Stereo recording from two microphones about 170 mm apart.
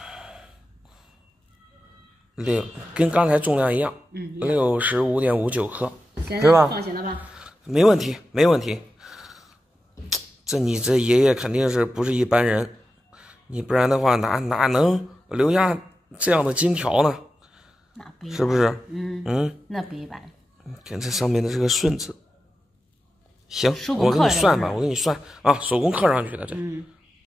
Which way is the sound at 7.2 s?
5° right (ahead or behind).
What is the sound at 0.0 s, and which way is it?
Snort, 5° right (ahead or behind).